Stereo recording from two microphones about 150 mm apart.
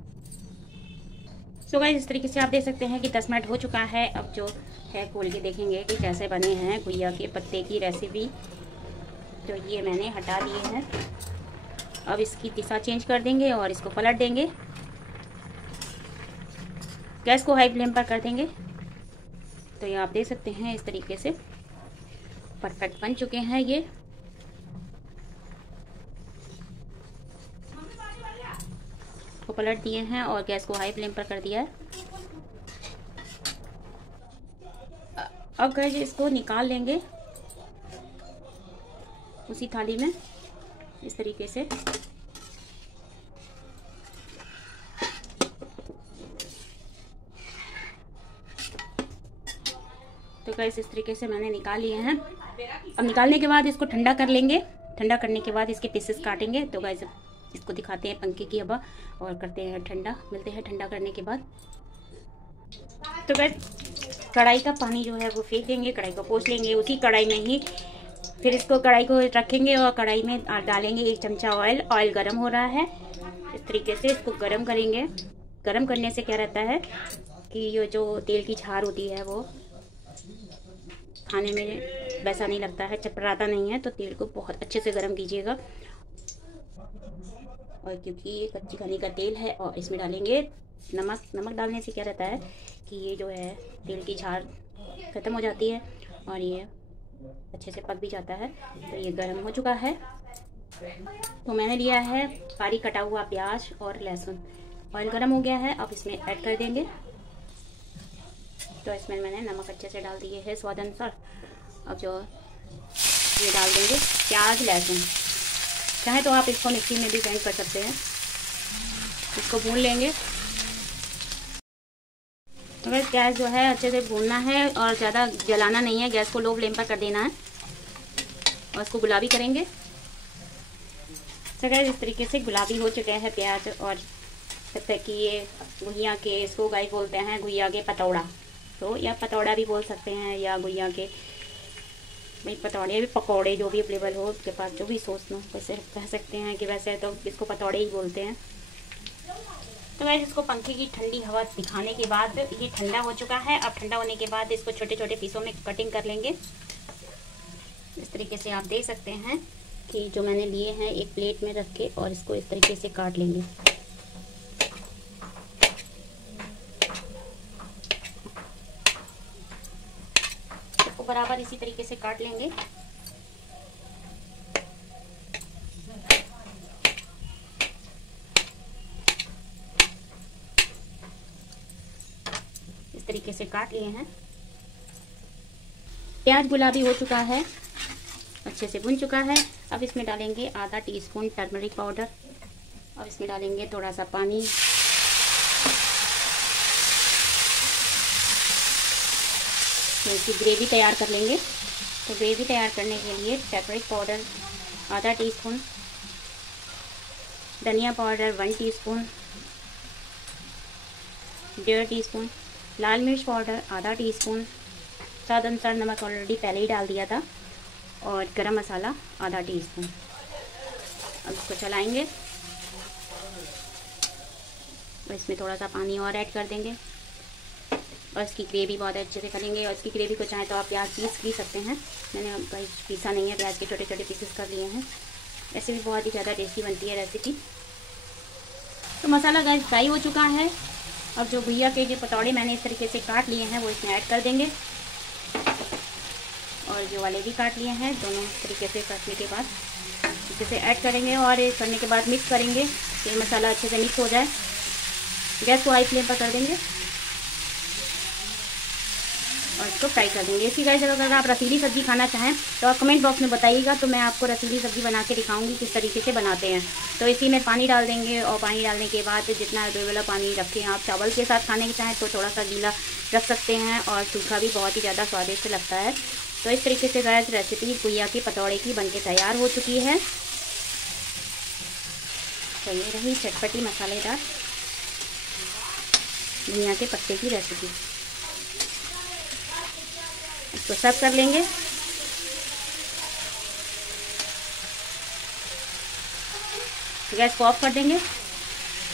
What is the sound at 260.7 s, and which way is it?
Frying, 15° left (ahead or behind).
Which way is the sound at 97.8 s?
15° left (ahead or behind).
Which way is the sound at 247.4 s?
10° left (ahead or behind).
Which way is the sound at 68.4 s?
15° left (ahead or behind).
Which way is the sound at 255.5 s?
20° left (ahead or behind).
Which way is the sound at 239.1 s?
25° left (ahead or behind).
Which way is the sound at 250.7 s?
15° left (ahead or behind).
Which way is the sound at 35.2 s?
10° right (ahead or behind).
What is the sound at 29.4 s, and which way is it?
Speech, centre (ahead or behind).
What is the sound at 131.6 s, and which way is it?
Stir, 15° left (ahead or behind).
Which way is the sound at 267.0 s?
10° left (ahead or behind).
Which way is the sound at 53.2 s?
10° right (ahead or behind).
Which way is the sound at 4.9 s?
10° right (ahead or behind).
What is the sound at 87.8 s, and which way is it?
A woman's voice, 25° left (ahead or behind).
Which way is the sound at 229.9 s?
20° left (ahead or behind).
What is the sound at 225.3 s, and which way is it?
Speech, centre (ahead or behind).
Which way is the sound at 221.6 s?
10° left (ahead or behind).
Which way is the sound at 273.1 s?
15° right (ahead or behind).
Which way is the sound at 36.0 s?
20° right (ahead or behind).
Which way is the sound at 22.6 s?
10° right (ahead or behind).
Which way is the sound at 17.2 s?
Centre (ahead or behind).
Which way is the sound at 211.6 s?
10° left (ahead or behind).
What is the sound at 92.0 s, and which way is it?
A woman's voice, 15° left (ahead or behind).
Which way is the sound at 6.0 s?
5° left (ahead or behind).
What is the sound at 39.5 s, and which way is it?
Speech, 10° right (ahead or behind).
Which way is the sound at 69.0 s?
10° left (ahead or behind).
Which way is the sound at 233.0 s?
15° left (ahead or behind).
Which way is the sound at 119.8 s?
5° right (ahead or behind).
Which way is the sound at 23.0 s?
5° right (ahead or behind).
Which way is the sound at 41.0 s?
15° right (ahead or behind).